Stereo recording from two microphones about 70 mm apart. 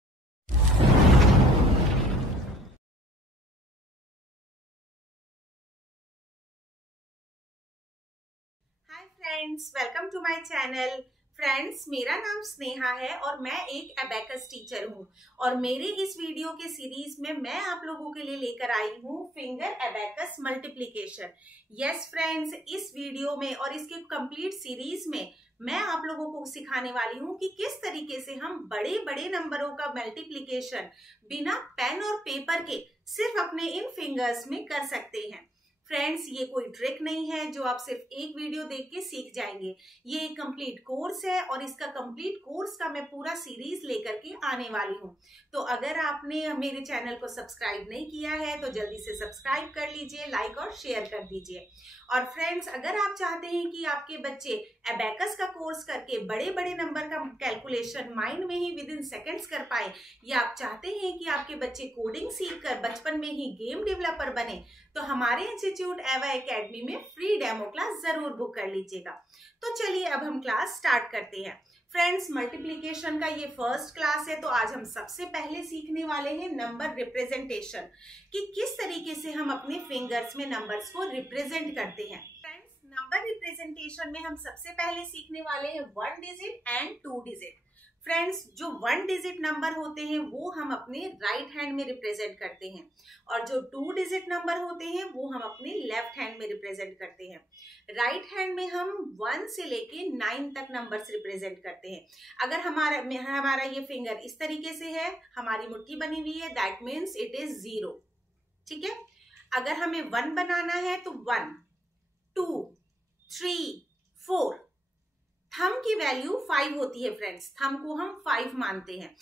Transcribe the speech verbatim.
Hi friends, welcome to my channel. Friends, मेरा नाम स्नेहा है और मैं एक एबेकस टीचर हूँ और मेरे इस वीडियो के सीरीज में मैं आप लोगों के लिए लेकर आई हूँ finger abacus multiplication. Yes friends, इस वीडियो में और इसके कंप्लीट सीरीज में मैं आप लोगों को सिखाने वाली हूँ कि किस तरीके से हम बड़े बड़े नंबरों का मल्टीप्लिकेशन बिना पेन और पेपर के सिर्फ अपने इन फिंगर्स में कर सकते हैं। फ्रेंड्स, ये कोई ट्रिक नहीं है जो आप सिर्फ एक वीडियो देख के सीख जाएंगे। ये एक कंप्लीट कोर्स है और इसका कंप्लीट कोर्स का मैं पूरा सीरीज लेकर के आने वाली हूँ। तो अगर आपने मेरे चैनल को सब्सक्राइब नहीं किया है तो जल्दी से सब्सक्राइब कर लीजिए, लाइक और शेयर कर दीजिए। और फ्रेंड्स, अगर आप चाहते हैं कि आपके बच्चे एबेकस का कोर्स करके बड़े बड़े नंबर का कैलकुलेशन माइंड में ही विद इन सेकेंड्स कर पाए, या आप चाहते हैं कि आपके बच्चे कोडिंग सीख कर बचपन में ही गेम डेवलपर बने, तो हमारे इंस्टीट्यूट एवा एकेडमी में फ्री डेमो क्लास जरूर बुक कर लीजिएगा। तो चलिए अब हम क्लास स्टार्ट करते हैं। फ्रेंड्स, मल्टीप्लिकेशन का ये फर्स्ट क्लास है, तो आज हम सबसे पहले सीखने वाले हैं नंबर रिप्रेजेंटेशन, कि किस तरीके से हम अपने फिंगर्स में नंबर्स को रिप्रेजेंट करते हैं। फ्रेंड्स, नंबर रिप्रेजेंटेशन में हम सबसे पहले सीखने वाले हैं one digit and two digit. Friends, जो वन डिजिट नंबर होते हैं वो हम अपने राइट हैंड में रिप्रेजेंट करते हैं और जो टू डिजिट नंबर होते हैं वो हम अपने लेफ्ट हैंड में रिप्रेजेंट करते हैं। राइट हैंड में हम वन से लेके नाइन तक नंबर्स रिप्रेजेंट करते हैं। अगर हमारा हमारा ये फिंगर इस तरीके से है, हमारी मुट्ठी बनी हुई है, that means it is zero. ठीक है। अगर हमें वन बनाना है तो one, to, three, four. Thumb की वैल्यू फाइव होती है फ्रेंड्स, थंब को हम फाइव मानते हैं।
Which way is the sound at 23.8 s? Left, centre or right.
Centre.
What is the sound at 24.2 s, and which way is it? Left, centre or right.
A woman's voice, centre.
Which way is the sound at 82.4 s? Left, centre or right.
Centre.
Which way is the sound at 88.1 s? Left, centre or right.
Centre.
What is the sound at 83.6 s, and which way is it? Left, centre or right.
A woman's voice, centre.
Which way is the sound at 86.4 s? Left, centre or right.
Left.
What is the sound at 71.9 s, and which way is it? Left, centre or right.
A woman's voice, centre.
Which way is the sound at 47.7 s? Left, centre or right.
Centre.